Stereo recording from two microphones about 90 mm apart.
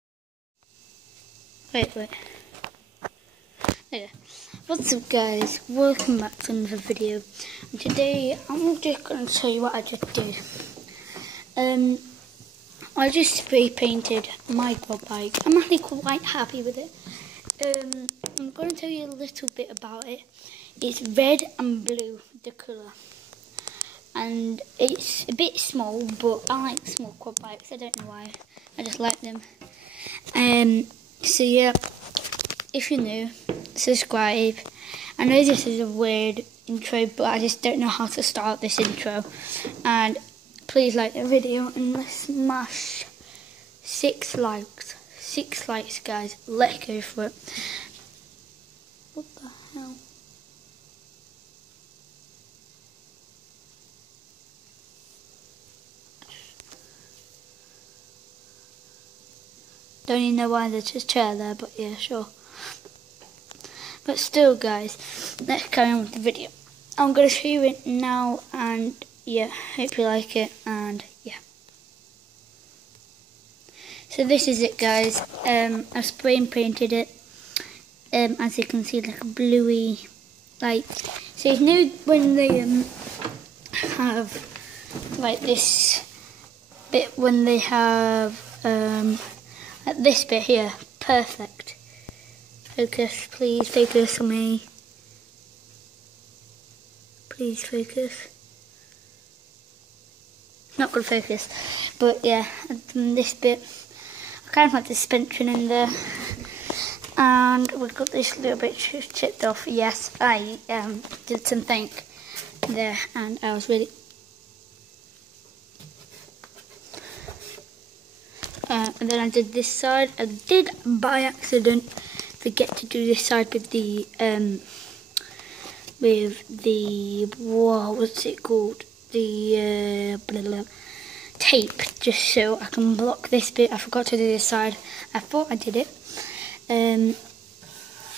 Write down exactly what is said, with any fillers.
Wait, wait. Okay. What's up, guys? Welcome back to another video. And today I'm just going to show you what I just did. Um, I just spray painted my quad bike. I'm actually quite happy with it. Um, I'm going to tell you a little bit about it. It's red and blue, the colour. And it's a bit small, but I like small quad bikes. I don't know why. I just like them. Um, so yeah, if you're new, subscribe. I know this is a weird intro, but I just don't know how to start this intro. And please like the video and let's smash six likes. Six likes, guys. Let's go for it. What the hell? Don't even know why there's a chair there, but yeah, sure. But still, guys, let's carry on with the video. I'm going to show you it now, and yeah, hope you like it, and yeah. So this is it, guys. Um, I've spray and painted it, um, as you can see, like a bluey, like, so you know when they um, have, like this bit, when they have, um, like this bit here, perfect. Focus, please focus on me. Please focus. Not going to focus, but yeah, this bit, I kind of have the suspension in there, and we've got this little bit chipped off. Yes, I um, did something there, and I was really. Uh, and then I did this side. I did by accident forget to do this side with the um, with the whoa, what's it called? The uh, blah, blah, tape, just so I can block this bit. I forgot to do this side. I thought I did it. Um,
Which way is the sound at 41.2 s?
45° left (ahead or behind).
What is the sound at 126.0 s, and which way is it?
Speech, 5° left (ahead or behind).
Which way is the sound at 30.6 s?
45° right (ahead or behind).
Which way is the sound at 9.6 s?
30° right (ahead or behind).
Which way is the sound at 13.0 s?
15° right (ahead or behind).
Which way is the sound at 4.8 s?
35° right (ahead or behind).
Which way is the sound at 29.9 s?
20° right (ahead or behind).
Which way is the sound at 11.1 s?
40° right (ahead or behind).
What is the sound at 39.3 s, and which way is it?
Speech, 20° right (ahead or behind).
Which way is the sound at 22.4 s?
30° right (ahead or behind).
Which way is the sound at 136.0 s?
35° right (ahead or behind).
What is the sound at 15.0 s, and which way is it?
Speech, 40° right (ahead or behind).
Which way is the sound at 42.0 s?
40° left (ahead or behind).